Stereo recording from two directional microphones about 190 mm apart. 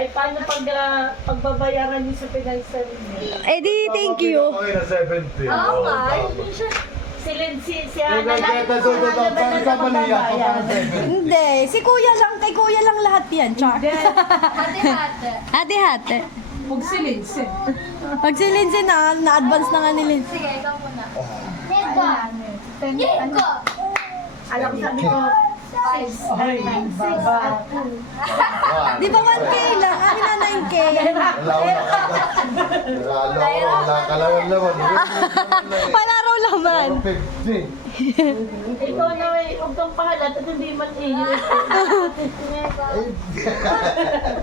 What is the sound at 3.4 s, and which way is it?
Music, 45° right (ahead or behind).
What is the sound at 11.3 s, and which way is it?
A woman's voice, 65° left (ahead or behind).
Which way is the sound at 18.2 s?
55° left (ahead or behind).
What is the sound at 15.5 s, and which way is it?
A woman's voice, 40° left (ahead or behind).